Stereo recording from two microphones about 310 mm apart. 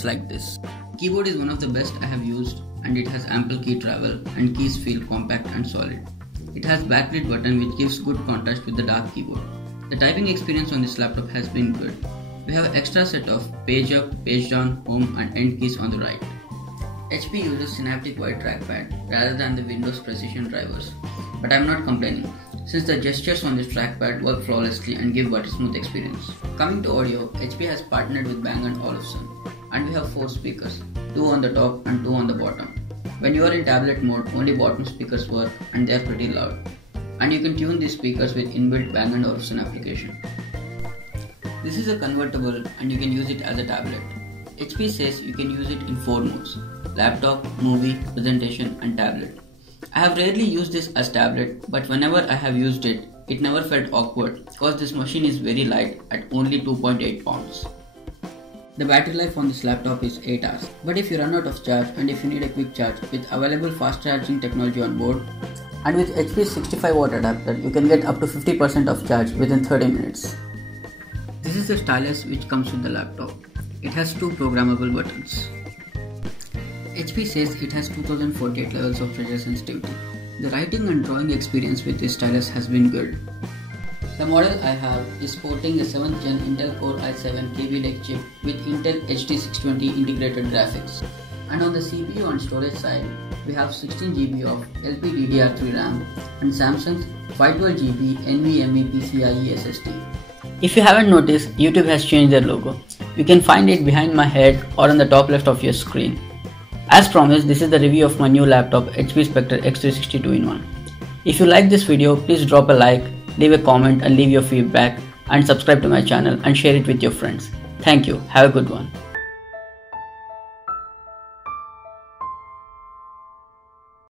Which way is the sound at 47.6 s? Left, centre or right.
Centre.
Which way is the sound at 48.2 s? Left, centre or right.
Right.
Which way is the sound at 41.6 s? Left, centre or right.
Centre.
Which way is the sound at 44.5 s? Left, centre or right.
Centre.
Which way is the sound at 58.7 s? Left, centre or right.
Right.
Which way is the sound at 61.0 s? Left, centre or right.
Right.